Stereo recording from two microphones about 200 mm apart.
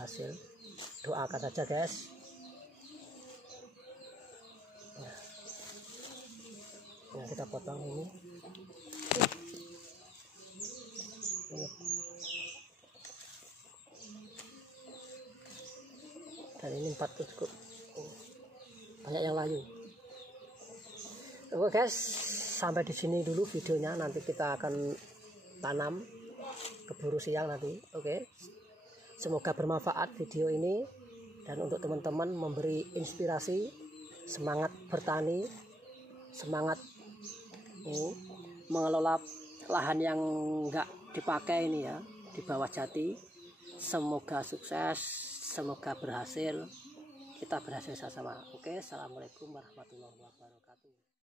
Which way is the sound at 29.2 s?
15° right (ahead or behind).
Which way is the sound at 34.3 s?
15° right (ahead or behind).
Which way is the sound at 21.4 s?
15° right (ahead or behind).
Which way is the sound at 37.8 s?
15° right (ahead or behind).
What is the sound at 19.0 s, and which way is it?
Speech, 20° right (ahead or behind).